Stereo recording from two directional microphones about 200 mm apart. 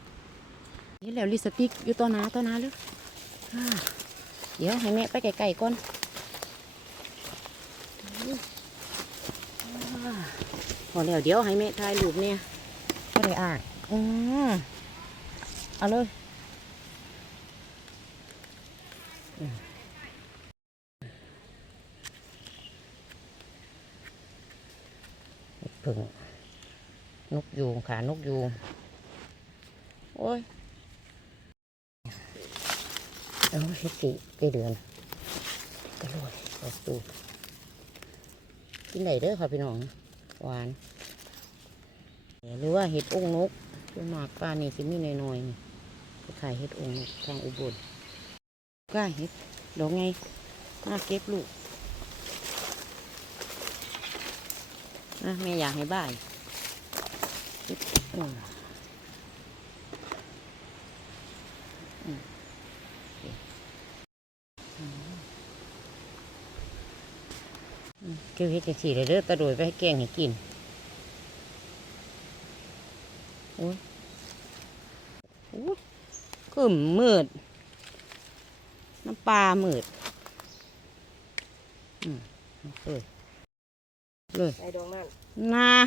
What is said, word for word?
นี่แล้วลิปสติกอยู่ต่อหน้าต่อหน้าเลยเดี๋ยวให้แม่ไปไกลๆก่อนพอแล้วเดี๋ยวให้แม่ถ่ายรูปเนี่ยก็ได้อ่านอืมเอาเลยผึ่งนกยูงขานกยูงโอ้ยเอาเฮ็ดสิไปเดือนกระโดดออกตูกินไหนเด้อค่ะพี่น้องหวานหรือว่าเห็ดองนกตัวหมากปลานี่สิมีหน่อยๆนี่ขายเห็ดองนกทางอุบลกล้าเห็ดดอกไงมาเก็บลูกนะแม่อยากให้บ้านเกี่ยวเห็ดจังสีเลยเด้อตะโดยไปให้แกงให้กินโอ้ยโอ้ยกึ่มมืดน้ำปลามืดอืมเลยเลยใส่ดองนั่นนา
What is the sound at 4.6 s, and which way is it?
Speech, 5° right (ahead or behind).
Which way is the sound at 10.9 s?
10° right (ahead or behind).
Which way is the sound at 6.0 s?
5° left (ahead or behind).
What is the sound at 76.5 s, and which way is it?
Speech, centre (ahead or behind).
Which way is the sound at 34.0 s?
15° right (ahead or behind).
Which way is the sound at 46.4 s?
10° right (ahead or behind).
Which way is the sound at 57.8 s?
40° left (ahead or behind).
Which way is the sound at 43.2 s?
10° right (ahead or behind).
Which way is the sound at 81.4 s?
10° left (ahead or behind).